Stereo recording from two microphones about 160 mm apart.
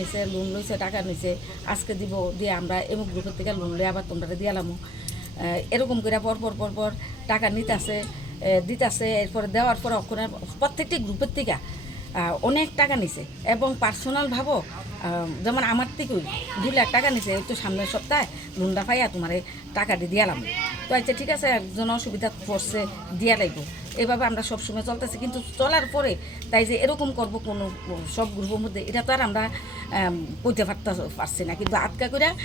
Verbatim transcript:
loan লইছে টাকা নিছে আজকে দিব দিয়ে আমরা এমুক গ্রুপের থেকে লোন লই আবার তোমরা দিয়ালাম এরকম করে পর পর পর পর টাকা নিতেছে দিতেছে এরপরে দেওয়ার পর ওখানে প্রত্যেকটি গ্রুপের থেকে অনেক টাকা নিছে এবং পার্সোনালভাবেও যেমন আমার থেকে দু লাখ টাকা নিছে একটু সামনের সপ্তাহে লোনটা পাইয়া তোমার টাকা দিয়ে দিয়ালাম তো আচ্ছা ঠিক আছে একজন অসুবিধা পড়ছে দিয়া লাগবো এভাবে আমরা সবসময় চলতেছি কিন্তু চলার পরে তাই যে এরকম করব কোনো সব গ্রুপের মধ্যে এটা তো আর আমরা কইতে পারতে পারছি না কিন্তু আটকা করে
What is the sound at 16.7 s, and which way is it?
A woman's voice, 25° left (ahead or behind).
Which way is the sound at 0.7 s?
25° left (ahead or behind).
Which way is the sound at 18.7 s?
25° left (ahead or behind).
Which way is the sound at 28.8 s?
25° left (ahead or behind).